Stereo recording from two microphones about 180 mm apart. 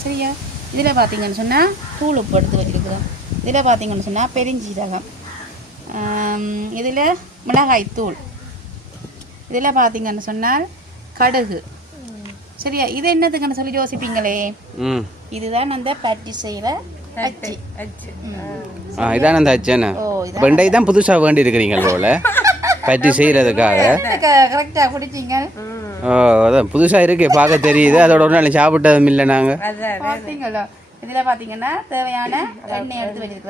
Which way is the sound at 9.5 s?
45° right (ahead or behind).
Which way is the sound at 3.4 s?
40° right (ahead or behind).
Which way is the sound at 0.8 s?
60° right (ahead or behind).